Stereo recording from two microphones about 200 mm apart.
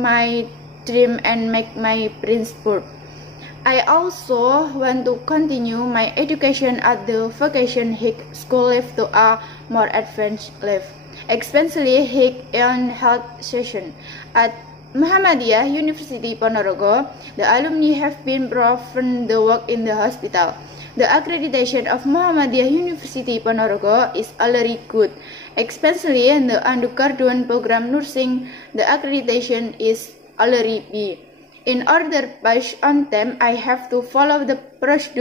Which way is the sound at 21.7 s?
65° right (ahead or behind).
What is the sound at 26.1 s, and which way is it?
A woman's voice, 20° right (ahead or behind).